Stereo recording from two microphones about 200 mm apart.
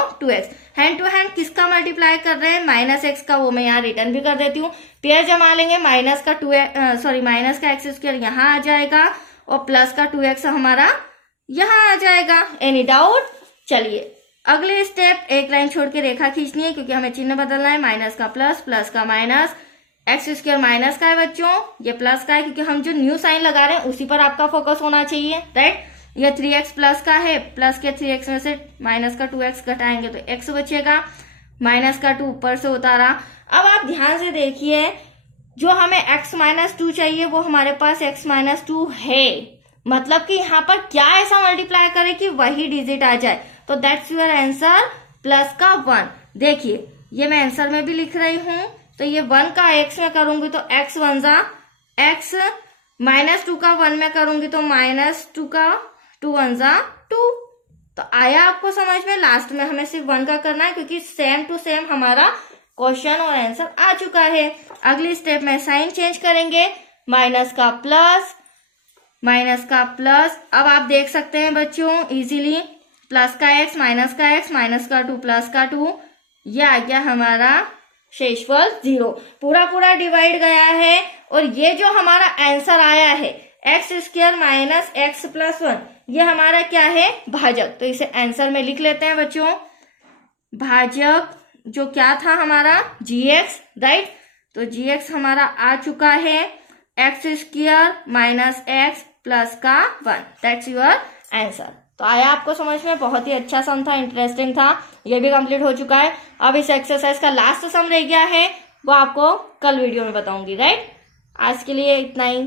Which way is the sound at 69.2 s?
50° left (ahead or behind).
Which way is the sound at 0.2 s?
45° left (ahead or behind).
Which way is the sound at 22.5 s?
50° left (ahead or behind).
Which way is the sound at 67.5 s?
35° left (ahead or behind).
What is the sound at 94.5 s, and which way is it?
Speech, 50° left (ahead or behind).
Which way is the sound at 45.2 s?
35° left (ahead or behind).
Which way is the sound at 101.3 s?
30° left (ahead or behind).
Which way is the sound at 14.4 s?
50° left (ahead or behind).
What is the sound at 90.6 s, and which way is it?
Speech, 50° left (ahead or behind).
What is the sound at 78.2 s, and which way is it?
A woman's voice, 30° left (ahead or behind).